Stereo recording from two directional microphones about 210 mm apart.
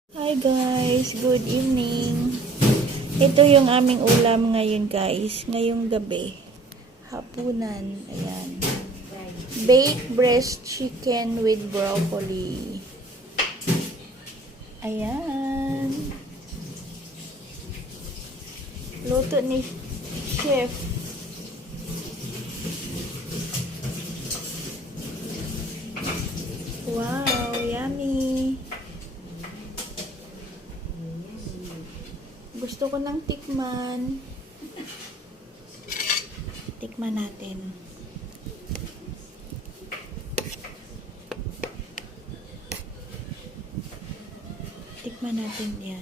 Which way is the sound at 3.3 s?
25° right (ahead or behind).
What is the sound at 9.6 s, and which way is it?
A woman's voice, 15° right (ahead or behind).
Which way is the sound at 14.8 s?
10° right (ahead or behind).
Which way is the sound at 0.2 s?
25° right (ahead or behind).